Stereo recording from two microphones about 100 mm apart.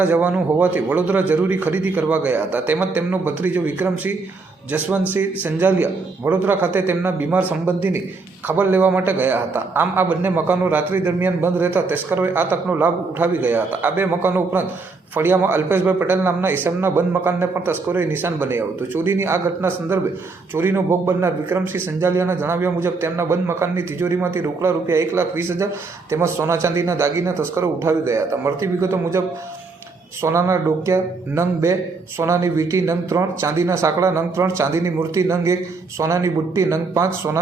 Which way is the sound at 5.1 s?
20° right (ahead or behind).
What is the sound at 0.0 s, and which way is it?
A man's voice, 15° right (ahead or behind).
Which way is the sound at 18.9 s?
20° right (ahead or behind).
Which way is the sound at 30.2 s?
30° right (ahead or behind).